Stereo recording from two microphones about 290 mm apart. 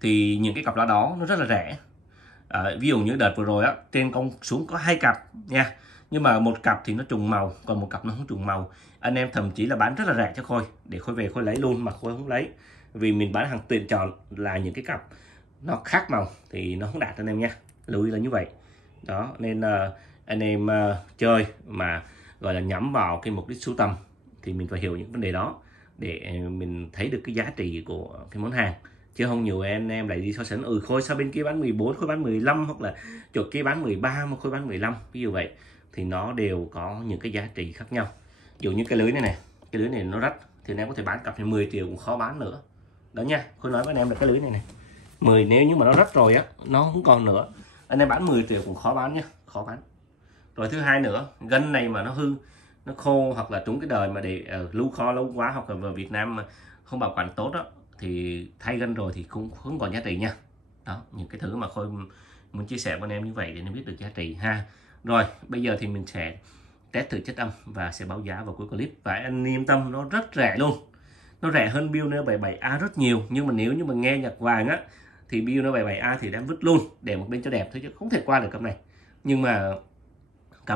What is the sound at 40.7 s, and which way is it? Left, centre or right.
Speech, centre.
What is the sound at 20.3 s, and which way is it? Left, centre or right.
Speech, centre.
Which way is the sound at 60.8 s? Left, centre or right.
Centre.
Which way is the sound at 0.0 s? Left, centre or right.
Centre.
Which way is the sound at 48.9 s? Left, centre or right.
Centre.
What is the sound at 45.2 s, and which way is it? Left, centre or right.
Speech, left.